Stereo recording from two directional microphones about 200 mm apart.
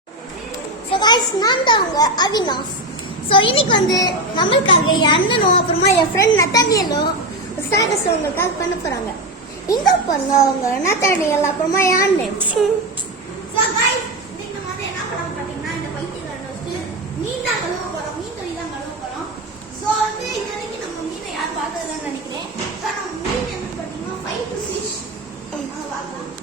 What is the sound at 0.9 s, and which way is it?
A woman's voice, 20° left (ahead or behind).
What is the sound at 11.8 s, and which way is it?
A child's voice, 15° left (ahead or behind).